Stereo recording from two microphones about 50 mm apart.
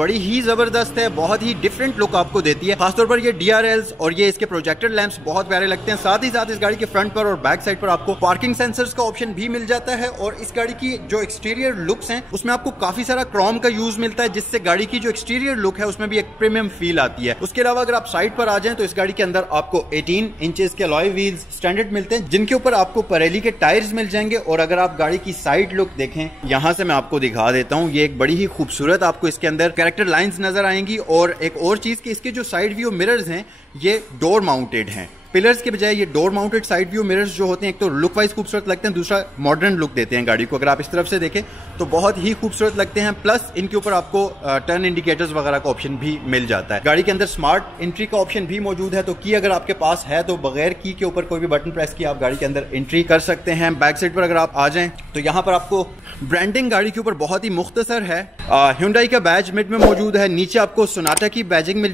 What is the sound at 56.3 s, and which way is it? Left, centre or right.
A man's voice, right.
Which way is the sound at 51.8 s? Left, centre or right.
Right.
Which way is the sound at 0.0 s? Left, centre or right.
Centre.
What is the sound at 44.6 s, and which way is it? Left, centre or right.
A man's voice, right.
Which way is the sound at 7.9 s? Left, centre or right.
Centre.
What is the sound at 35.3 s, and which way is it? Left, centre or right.
Speech, centre.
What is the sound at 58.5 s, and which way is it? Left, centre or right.
A man's voice, centre.